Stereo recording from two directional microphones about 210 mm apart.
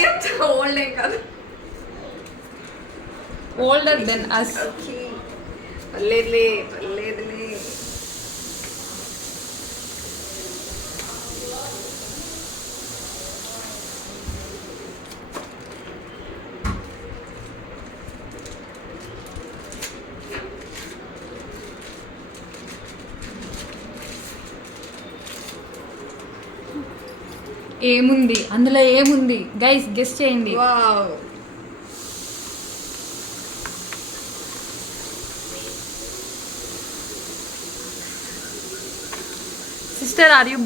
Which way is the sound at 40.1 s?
Centre (ahead or behind).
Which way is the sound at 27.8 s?
30° right (ahead or behind).